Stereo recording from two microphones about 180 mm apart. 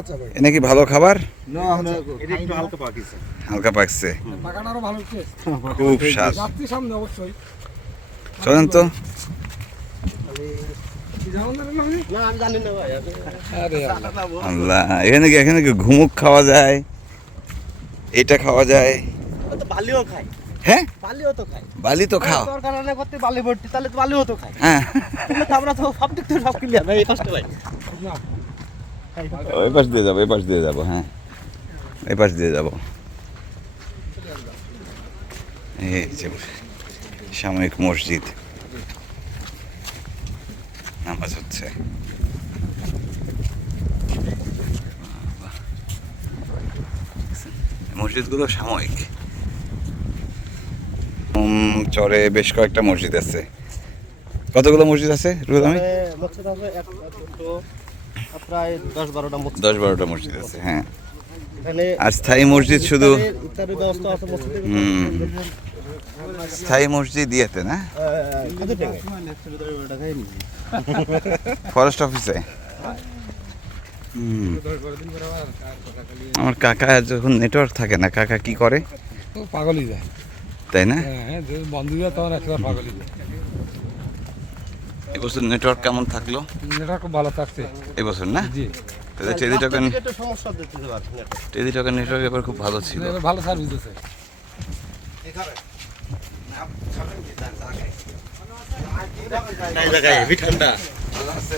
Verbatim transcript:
এনে কি ভালো খাবার? না আমরা এটা একটু হালকা পাকিছে। হালকা পাকছে। পাকাটা আরো ভালো হচ্ছে। খুব স্বাদ। যাত্রী সামনে অবশ্যই। চলেন তো। না আমি জানি না ভাই। আরে আল্লাহ, এখানে কি এখানে কি ঘুমুক খাওয়া যায়? এটা খাওয়া যায়। তো বালিও খায়। হ্যাঁ? বালিও তো খায়। বালি তো খাও। তোর কারণে করতে বালি ভর্তি, তাহলে তো বালিও তো খায়। হ্যাঁ। আমরা তো সব দিক থেকে সব ক্লিয়ার ভাই, এই কষ্ট ভাই। না। এই পাশ দিয়ে যাবো, এই পাশ দিয়ে যাবো। হ্যাঁ, এই পাশ দিয়ে যাবো। এই যে সাময়িক মসজিদ, নামাজ হচ্ছে। মসজিদগুলো সাময়িক। চরে বেশ কয়েকটা মসজিদ আছে। কতগুলো মসজিদ আছে রুহুল আমিন? প্রায় দশ বারোটা মসজিদ। দশ বারোটা মসজিদ আছে। হ্যাঁ, আর স্থায়ী মসজিদ শুধু স্থায়ী মসজিদ দিয়েতে না, ফরেস্ট অফিসে। আমার কাকা যখন নেটওয়ার্ক থাকে না, কাকা কি করে? পাগলই যায়, তাই না? এবছর নেটওয়ার্ক কেমন থাকলো? নেটওয়ার্ক খুব ভালো থাকছে এবছর না? জি। টেলিটকের টেলিটকের নেটওয়ার্ক এবার খুব ভালো ছিল, ভালো সার্ভিস আছে। ঠান্ডা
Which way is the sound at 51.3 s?
Centre (ahead or behind).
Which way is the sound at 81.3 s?
45° left (ahead or behind).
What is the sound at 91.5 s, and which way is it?
Speech, 5° right (ahead or behind).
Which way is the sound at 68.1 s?
35° right (ahead or behind).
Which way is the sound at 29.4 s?
30° left (ahead or behind).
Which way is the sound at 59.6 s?
25° left (ahead or behind).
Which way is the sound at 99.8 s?
90° left.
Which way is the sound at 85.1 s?
Centre (ahead or behind).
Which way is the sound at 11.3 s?
85° left.